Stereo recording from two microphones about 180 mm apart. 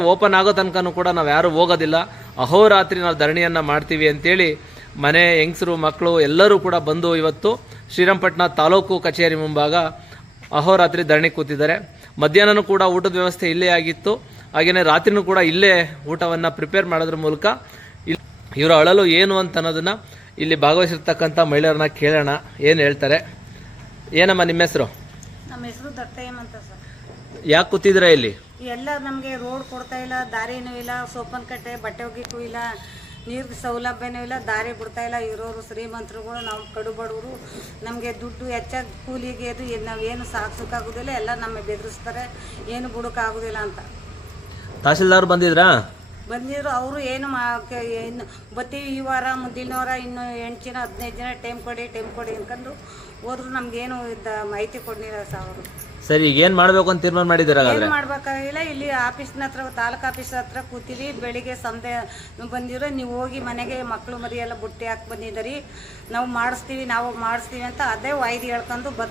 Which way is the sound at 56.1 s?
25° left (ahead or behind).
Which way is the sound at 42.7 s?
Centre (ahead or behind).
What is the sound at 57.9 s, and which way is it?
A woman's voice, centre (ahead or behind).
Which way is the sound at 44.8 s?
25° left (ahead or behind).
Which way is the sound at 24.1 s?
5° left (ahead or behind).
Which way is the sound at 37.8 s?
Centre (ahead or behind).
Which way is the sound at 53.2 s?
Centre (ahead or behind).